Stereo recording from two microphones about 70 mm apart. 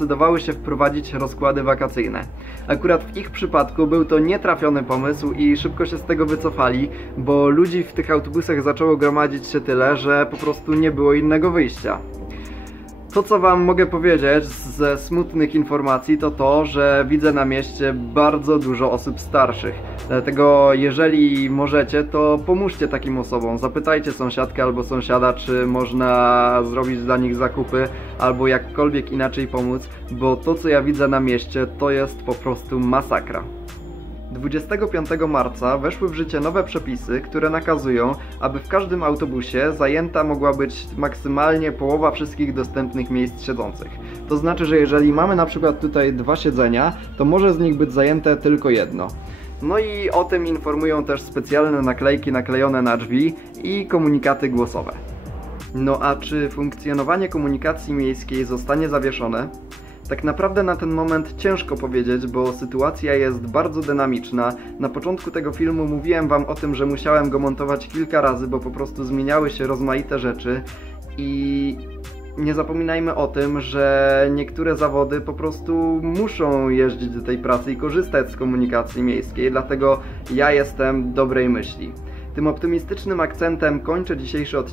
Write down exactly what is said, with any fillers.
zdecydowały się wprowadzić rozkłady wakacyjne. Akurat w ich przypadku był to nietrafiony pomysł i szybko się z tego wycofali, bo ludzi w tych autobusach zaczęło gromadzić się tyle, że po prostu nie było innego wyjścia. To, co wam mogę powiedzieć ze smutnych informacji, to to, że widzę na mieście bardzo dużo osób starszych. Dlatego jeżeli możecie, to pomóżcie takim osobom. Zapytajcie sąsiadkę albo sąsiada, czy można zrobić dla nich zakupy, albo jakkolwiek inaczej pomóc, bo to, co ja widzę na mieście, to jest po prostu masakra. dwudziestego piątego marca weszły w życie nowe przepisy, które nakazują, aby w każdym autobusie zajęta mogła być maksymalnie połowa wszystkich dostępnych miejsc siedzących. To znaczy, że jeżeli mamy na przykład tutaj dwa siedzenia, to może z nich być zajęte tylko jedno. No i o tym informują też specjalne naklejki naklejone na drzwi i komunikaty głosowe. No a czy funkcjonowanie komunikacji miejskiej zostanie zawieszone? Tak naprawdę na ten moment ciężko powiedzieć, bo sytuacja jest bardzo dynamiczna. Na początku tego filmu mówiłem wam o tym, że musiałem go montować kilka razy, bo po prostu zmieniały się rozmaite rzeczy i nie zapominajmy o tym, że niektóre zawody po prostu muszą jeździć do tej pracy i korzystać z komunikacji miejskiej, dlatego ja jestem dobrej myśli. Tym optymistycznym akcentem kończę dzisiejszy odcinek.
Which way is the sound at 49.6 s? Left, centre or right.
Left.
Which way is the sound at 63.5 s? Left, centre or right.
Centre.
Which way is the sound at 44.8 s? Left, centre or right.
Right.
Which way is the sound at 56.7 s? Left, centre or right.
Centre.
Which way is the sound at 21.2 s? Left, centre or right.
Left.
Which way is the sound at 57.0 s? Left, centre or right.
Centre.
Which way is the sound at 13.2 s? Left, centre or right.
Left.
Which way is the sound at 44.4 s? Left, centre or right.
Centre.